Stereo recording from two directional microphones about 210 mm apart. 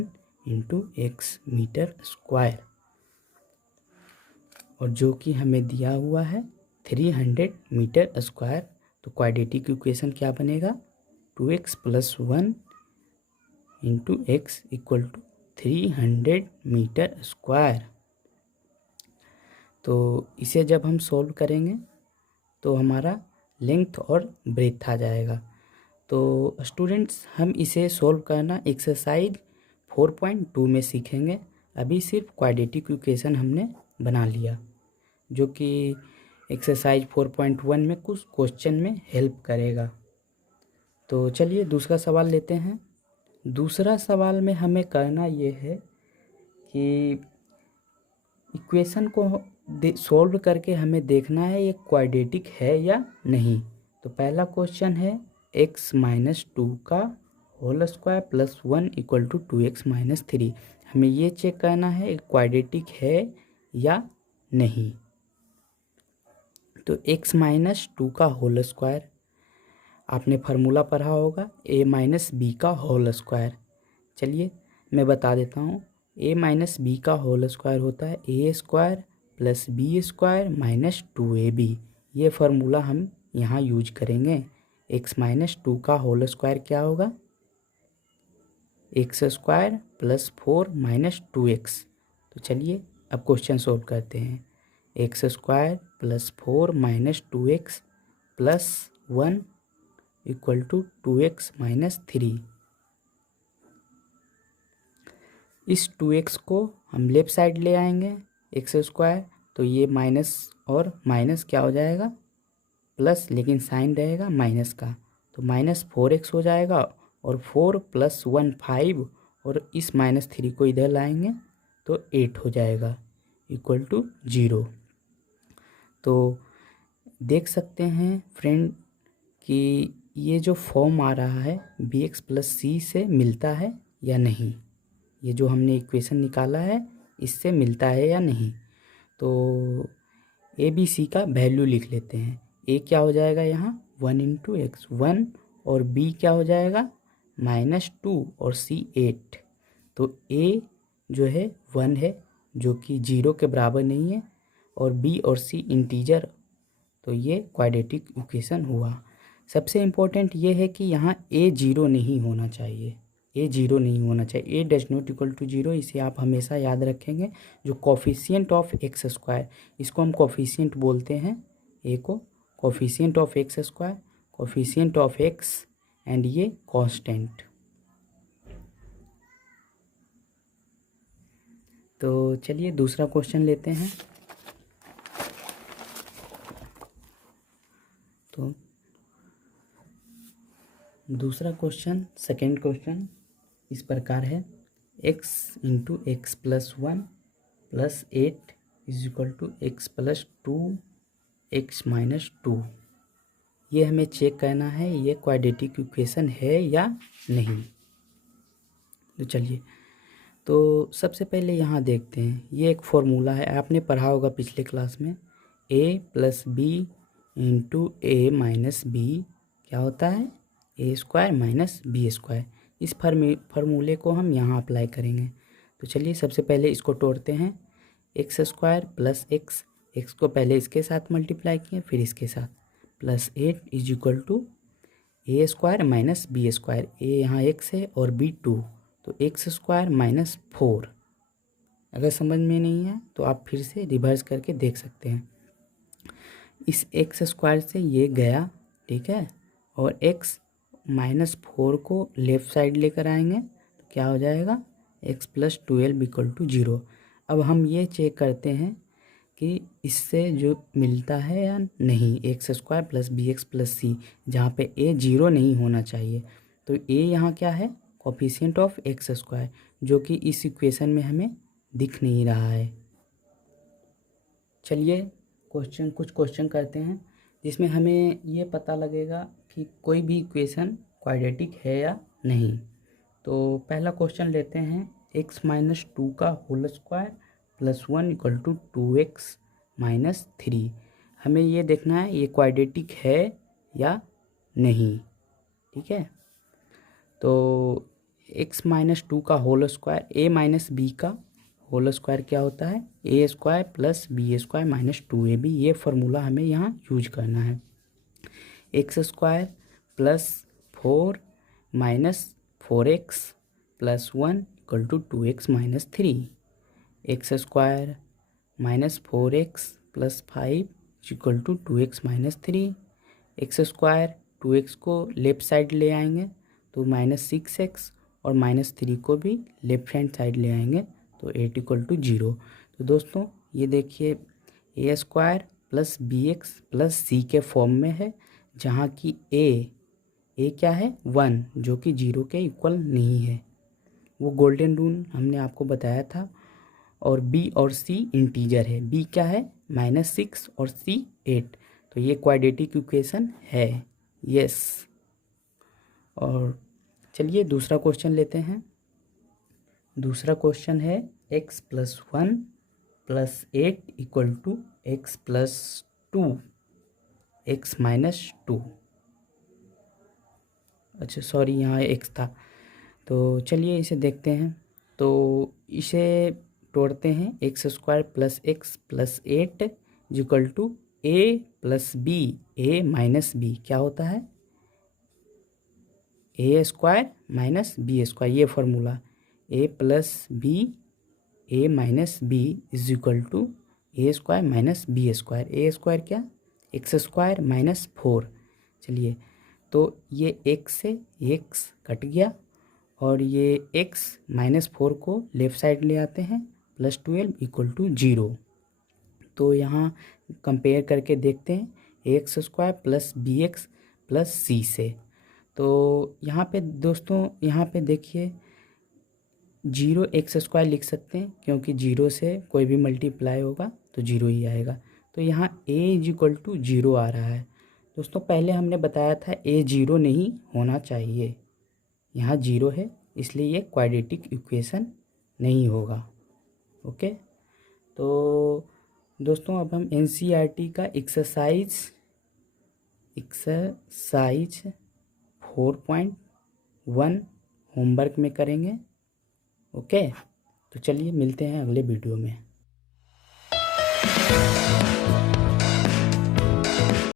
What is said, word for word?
Into x metre square, और जो कि हमें दिया हुआ है थ्री हंड्रेड मीटर स्क्वायर। तो क्वाड्रेटिक इक्वेशन क्या बनेगा, to x plus one into x equal to three hundred metre square. तो इसे जब हम सॉल्व करेंगे तो हमारा लेंथ और ब्रेथ आ जाएगा। तो स्टूडेंट्स हम इसे सॉल्व करना एक्सरसाइज फोर पॉइंट टू में सीखेंगे। अभी सिर्फ क्वाड्रेटिक इक्वेशन हमने बना लिया, जो कि एक्सरसाइज फोर पॉइंट वन में कुछ क्वेश्चन में हेल्प करेगा। तो चलिए दूसरा सवाल लेते हैं। दूसरा सवाल में हमें करना ये है कि इक्वेशन को सॉल्व करके हमें देखना है ये क्वाड्रेटिक है या नहीं। तो पहला क्वेश्चन है x माइनस टू का whole square plus one equal to to x minus three. हमें ये चेक करना है क्वाड्रेटिक है या नहीं। तो x माइनस टू का होल स्क्वायर, आपने फार्मूला पढ़ा होगा a माइनस बी का होल स्क्वायर। चलिए मैं बता देता हूँ, a माइनस बी का होल स्क्वायर होता है ए square plus B square minus two A B. ये फार्मूला हम यहाँ यूज करेंगे। x माइनस टू का होल स्क्वायर क्या होगा, x square plus four minus two x. तो चलिए अब क्वेश्चन सोल्व करते हैं। X square plus four minus two x plus one equal to to x minus three. इस टू एक्स को हम लेफ्ट साइड ले आएंगे, एक्स स्क्वायर, तो ये माइनस और माइनस क्या हो जाएगा, प्लस, लेकिन साइन रहेगा माइनस का, तो माइनस फोर एक्स हो जाएगा। और फोर प्लस वन फाइव, और इस माइनस थ्री को इधर लाएंगे तो एट हो जाएगा इक्वल टू ज़ीरो। तो देख सकते हैं फ्रेंड कि ये जो फॉर्म आ रहा है बी एक्स प्लस सी से मिलता है या नहीं। ये जो हमने इक्वेशन निकाला है इससे मिलता है या नहीं। तो ए बी सी का वैल्यू लिख लेते हैं। ए क्या हो जाएगा यहाँ वन इंटू एक्स वन, और बी क्या हो जाएगा माइनस टू, और सी एट। तो ए जो है वन है जो कि जीरो के बराबर नहीं है, और बी और सी इंटीजर, तो ये क्वाड्रेटिक इक्वेशन हुआ। सबसे इम्पोर्टेंट ये है कि यहाँ ए जीरो नहीं होना चाहिए, ए जीरो नहीं होना चाहिए। ए does not equal to zero, इसे आप हमेशा याद रखेंगे। जो कोफिशिएंट ऑफ एक्स स्क्वायर, इसको हम कोफिशिएंट बोलते हैं, ए को coefficient of x square, coefficient of x, and ये कांस्टेंट। तो चलिए दूसरा क्वेश्चन लेते हैं। तो दूसरा क्वेश्चन, सेकेंड क्वेश्चन इस प्रकार है, x into x plus one plus eight is equal to x plus two x minus two. ये हमें चेक करना है ये क्वाड्रेटिक इक्वेशन है या नहीं। तो चलिए, तो सबसे पहले यहाँ देखते हैं, ये एक फॉर्मूला है, आपने पढ़ा होगा पिछले क्लास में, a plus B into A minus B क्या होता है, ए स्क्वायर माइनस बी स्क्वायर। इस फार्मूले को हम यहाँ अप्लाई करेंगे। तो चलिए सबसे पहले इसको तोड़ते हैं, x square plus x, x को पहले इसके साथ मल्टीप्लाई किए फिर इसके साथ, plus eight is equal to A square minus B square. ए यहाँ एक्स है और बी टू, तो एक्स स्क्वायर माइनस फोर अगर समझ में नहीं है तो आप फिर से रिवर्स करके देख सकते हैं। इस एक्स स्क्वायर से ये गया, ठीक है, और एक्स माइनस फोर को लेफ़्ट साइड लेकर आएंगे तो क्या हो जाएगा, x plus twelve equal to zero. अब हम ये चेक करते हैं कि इससे जो मिलता है या नहीं, x square plus B x plus सी, जहाँ पे ए जीरो नहीं होना चाहिए। तो ए यहाँ क्या है, कोफिशिएंट ऑफ एक्स स्क्वायर, जो कि इस इक्वेशन में हमें दिख नहीं रहा है। चलिए क्वेश्चन कुछ क्वेश्चन करते हैं जिसमें हमें ये पता लगेगा कि कोई भी इक्वेशन क्वाड्रेटिक है या नहीं। तो पहला क्वेश्चन लेते हैं, एक्स माइनस टू का whole square plus one equal to to x minus three. हमें ये देखना है ये क्वाड्रेटिक है या नहीं, ठीक है। तो एक्स माइनस टू का होल स्क्वायर, ए माइनस बी का होल स्क्वायर क्या होता है, ए square plus B square minus two A B. ये फार्मूला हमें यहाँ यूज करना है। X square plus four minus four x plus one equal to to x minus three. X square minus four x plus five equal to to x minus three. X square to x को left side ले आएंगे तो minus six x, और minus three को भी left hand side ले आएंगे तो एट इक्वल टू जीरो। तो दोस्तों ये देखिए ए square plus B x plus सी के फॉर्म में है, जहाँ की ए ए क्या है, वन, जो कि जीरो के इक्वल नहीं है। वो गोल्डन रूल हमने आपको बताया था। और बी और सी इंटीजर है, बी क्या है, माइनस सिक्स और सी एट। तो ये क्वाड्रेटिक इक्वेशन है, यस। और चलिए दूसरा क्वेश्चन लेते हैं। दूसरा क्वेश्चन है x plus one plus eight equal to x plus two x minus two. अच्छा सॉरी, यहाँ एक्स था। तो चलिए इसे देखते हैं। तो इसे तोड़ते हैं, x square plus x plus eight equal to A plus B, A minus B क्या होता है, ए स्क्वायर माइनस बी स्क्वायर। ये formula A plus B A minus B is equal to A square minus B square. A square क्या, x square minus four. चलिए तो ये x से x cut गया, और ये एक्स माइनस फोर को लेफ़्ट साइड ले आते हैं, plus twelve equal to zero. तो यहाँ कंपेयर करके देखते हैं x square plus B x plus सी से। तो यहाँ पे दोस्तों यहाँ पे देखिए जीरो एक्स स्क्वायर लिख सकते हैं, क्योंकि जीरो से कोई भी मल्टीप्लाई होगा तो जीरो ही आएगा। तो यहाँ ए इज इक्वल टू जीरो आ रहा है। दोस्तों पहले हमने बताया था ए जीरो नहीं होना चाहिए, यहाँ जीरो है, इसलिए ये क्वाड्रेटिक इक्वेशन नहीं होगा। ओके, तो दोस्तों अब हम एन सी आर टी का exercise exercise four point one homework में करेंगे। ओके, तो चलिए मिलते हैं अगले वीडियो में।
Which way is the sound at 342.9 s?
45° left (ahead or behind).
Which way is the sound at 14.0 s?
45° left (ahead or behind).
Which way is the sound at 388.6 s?
45° left (ahead or behind).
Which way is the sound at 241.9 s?
40° left (ahead or behind).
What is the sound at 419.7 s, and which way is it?
Speech, 45° left (ahead or behind).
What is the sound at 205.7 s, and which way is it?
Speech, 50° left (ahead or behind).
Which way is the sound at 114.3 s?
45° left (ahead or behind).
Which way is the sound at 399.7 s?
45° left (ahead or behind).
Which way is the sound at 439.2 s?
30° left (ahead or behind).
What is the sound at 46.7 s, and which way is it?
Speech, 50° left (ahead or behind).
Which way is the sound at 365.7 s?
50° left (ahead or behind).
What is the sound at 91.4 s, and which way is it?
Speech, 45° left (ahead or behind).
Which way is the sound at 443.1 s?
40° left (ahead or behind).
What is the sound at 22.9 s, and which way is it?
Speech, 45° left (ahead or behind).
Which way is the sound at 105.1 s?
45° left (ahead or behind).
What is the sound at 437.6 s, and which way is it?
Mantra, 30° left (ahead or behind).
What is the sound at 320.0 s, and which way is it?
Speech, 50° left (ahead or behind).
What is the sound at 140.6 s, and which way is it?
Speech, 45° left (ahead or behind).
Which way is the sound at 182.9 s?
45° left (ahead or behind).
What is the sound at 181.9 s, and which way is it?
Speech, 40° left (ahead or behind).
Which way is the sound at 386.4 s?
45° left (ahead or behind).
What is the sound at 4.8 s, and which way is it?
Speech, 50° left (ahead or behind).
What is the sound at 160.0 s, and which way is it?
Speech, 45° left (ahead or behind).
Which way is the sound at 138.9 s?
45° left (ahead or behind).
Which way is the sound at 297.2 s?
50° left (ahead or behind).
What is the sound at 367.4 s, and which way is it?
Speech, 45° left (ahead or behind).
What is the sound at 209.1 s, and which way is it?
Speech, 50° left (ahead or behind).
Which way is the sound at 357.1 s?
35° left (ahead or behind).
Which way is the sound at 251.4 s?
50° left (ahead or behind).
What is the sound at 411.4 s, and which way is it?
Speech, 35° left (ahead or behind).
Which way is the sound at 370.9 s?
45° left (ahead or behind).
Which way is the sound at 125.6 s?
45° left (ahead or behind).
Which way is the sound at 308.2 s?
50° left (ahead or behind).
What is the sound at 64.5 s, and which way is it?
Speech, 45° left (ahead or behind).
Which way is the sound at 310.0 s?
50° left (ahead or behind).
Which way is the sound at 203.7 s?
45° left (ahead or behind).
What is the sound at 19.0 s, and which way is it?
Chewing, 45° left (ahead or behind).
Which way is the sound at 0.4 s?
45° left (ahead or behind).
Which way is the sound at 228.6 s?
50° left (ahead or behind).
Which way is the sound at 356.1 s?
50° left (ahead or behind).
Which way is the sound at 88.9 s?
45° left (ahead or behind).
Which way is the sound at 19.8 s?
45° left (ahead or behind).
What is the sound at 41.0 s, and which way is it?
Speech, 45° left (ahead or behind).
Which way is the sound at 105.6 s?
45° left (ahead or behind).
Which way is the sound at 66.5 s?
45° left (ahead or behind).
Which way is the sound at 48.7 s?
50° left (ahead or behind).